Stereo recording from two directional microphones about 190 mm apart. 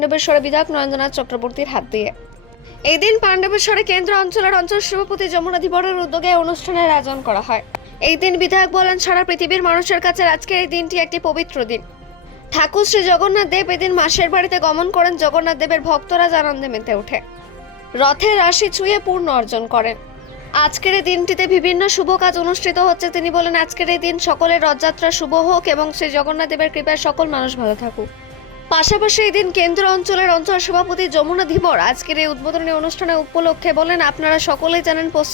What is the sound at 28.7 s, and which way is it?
A woman's voice, 35° left (ahead or behind).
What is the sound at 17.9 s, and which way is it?
A woman's voice, 30° left (ahead or behind).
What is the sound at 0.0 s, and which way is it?
A woman's voice, 30° left (ahead or behind).